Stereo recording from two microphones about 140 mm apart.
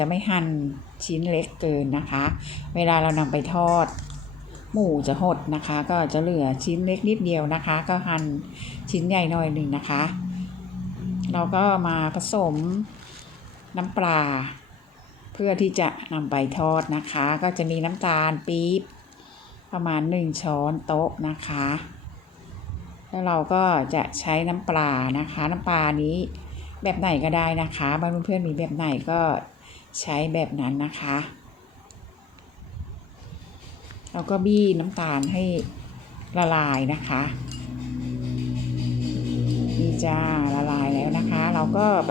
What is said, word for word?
จะไม่หั่นชิ้นเล็กเกินนะคะเวลาเรานำไปทอดหมูจะหดนะคะก็จะเหลือชิ้นเล็กนิดเดียวนะคะก็หั่นชิ้นใหญ่หน่อยหนึ่งนะคะเราก็มาผสมน้ำปลาเพื่อที่จะนำไปทอดนะคะก็จะมีน้ำตาลปี๊บประมาณหนึ่งช้อนโต๊ะนะคะแล้วเราก็จะใช้น้ำปลานะคะน้ำปลานี้แบบไหนก็ได้นะคะบ้านเพื่อนๆมีแบบไหนก็ใช้แบบนั้นนะคะเราก็บี้น้ำตาลให้ละลายนะคะนี่จ้าละลายแล้วนะคะเราก็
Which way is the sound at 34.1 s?
40° left (ahead or behind).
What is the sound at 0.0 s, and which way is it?
A woman's voice, 45° left (ahead or behind).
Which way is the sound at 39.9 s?
40° left (ahead or behind).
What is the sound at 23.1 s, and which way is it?
Speech, 40° left (ahead or behind).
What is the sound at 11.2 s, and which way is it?
A woman's voice, 45° left (ahead or behind).